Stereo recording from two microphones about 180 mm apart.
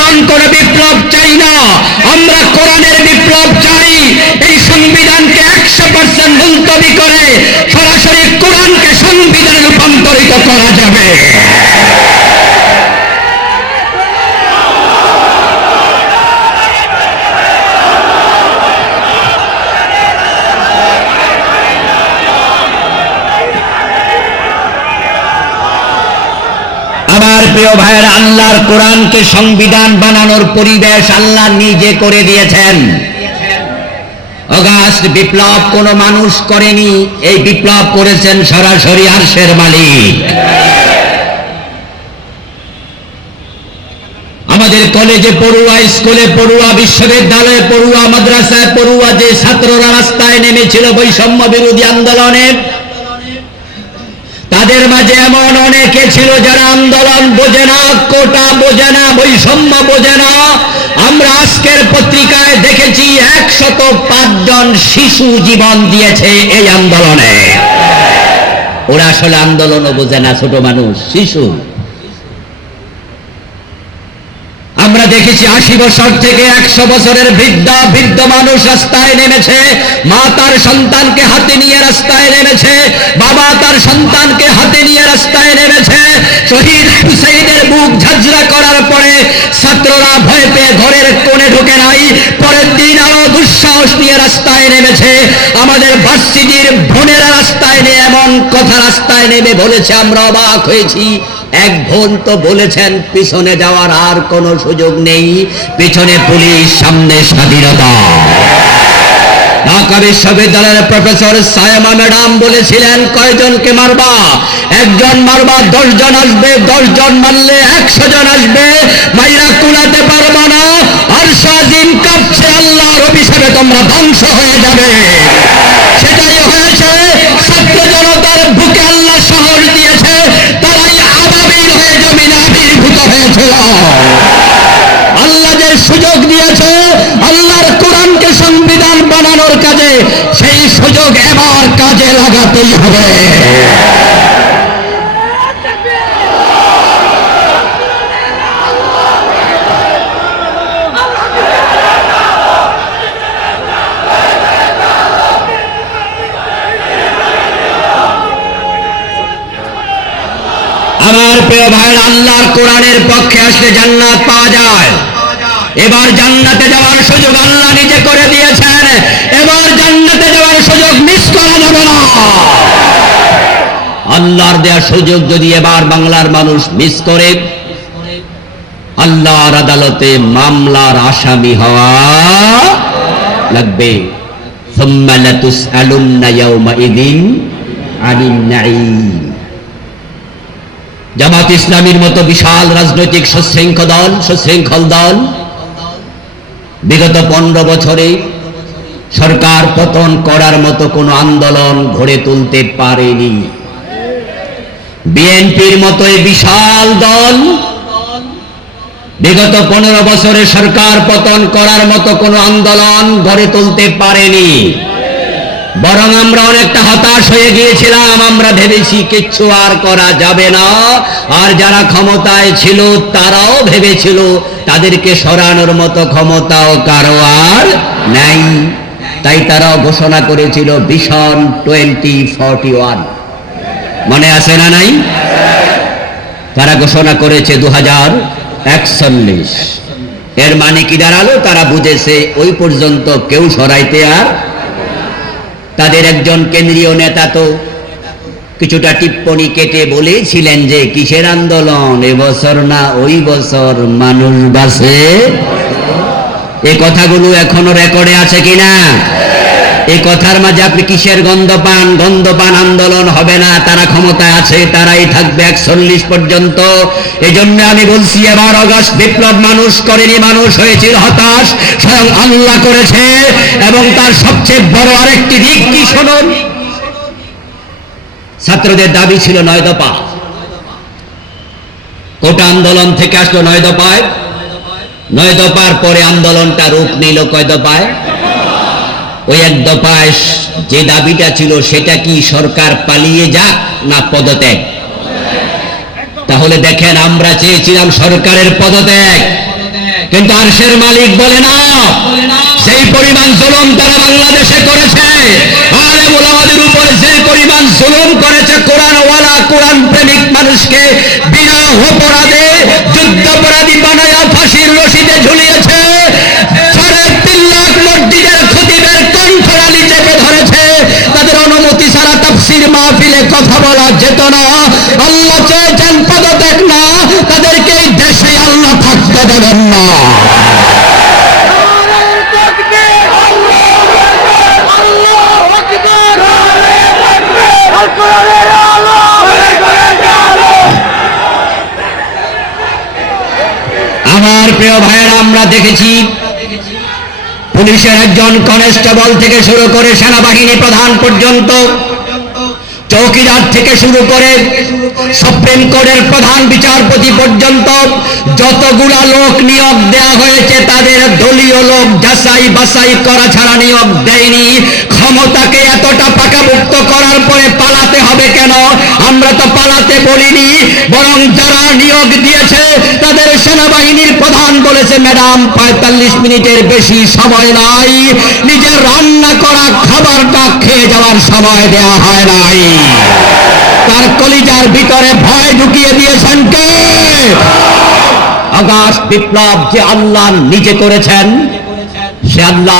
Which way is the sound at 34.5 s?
60° left (ahead or behind).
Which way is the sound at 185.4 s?
60° left (ahead or behind).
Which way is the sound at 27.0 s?
15° right (ahead or behind).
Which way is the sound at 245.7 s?
55° left (ahead or behind).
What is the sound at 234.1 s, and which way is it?
A man's voice, 60° left (ahead or behind).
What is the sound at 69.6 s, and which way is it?
A man's voice, 55° left (ahead or behind).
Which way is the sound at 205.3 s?
55° left (ahead or behind).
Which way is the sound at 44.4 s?
55° left (ahead or behind).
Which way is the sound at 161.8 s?
55° left (ahead or behind).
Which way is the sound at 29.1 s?
45° left (ahead or behind).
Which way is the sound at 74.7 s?
60° left (ahead or behind).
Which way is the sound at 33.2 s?
60° left (ahead or behind).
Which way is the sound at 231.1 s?
60° left (ahead or behind).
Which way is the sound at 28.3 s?
15° left (ahead or behind).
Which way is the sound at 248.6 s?
60° left (ahead or behind).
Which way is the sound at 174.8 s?
65° left (ahead or behind).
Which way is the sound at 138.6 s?
60° left (ahead or behind).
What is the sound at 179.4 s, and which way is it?
A man's voice, 60° left (ahead or behind).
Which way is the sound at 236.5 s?
60° left (ahead or behind).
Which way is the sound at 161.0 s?
40° left (ahead or behind).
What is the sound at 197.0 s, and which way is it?
A man's voice, 65° left (ahead or behind).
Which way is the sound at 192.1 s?
65° left (ahead or behind).